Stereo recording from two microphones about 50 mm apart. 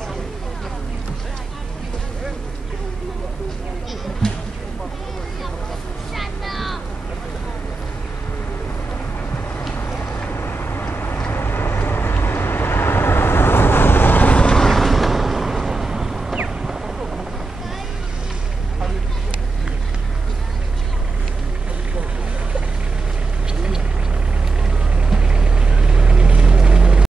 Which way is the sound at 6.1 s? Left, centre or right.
Centre.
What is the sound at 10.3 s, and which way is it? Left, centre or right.
Vehicle, left.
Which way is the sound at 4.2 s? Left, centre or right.
Centre.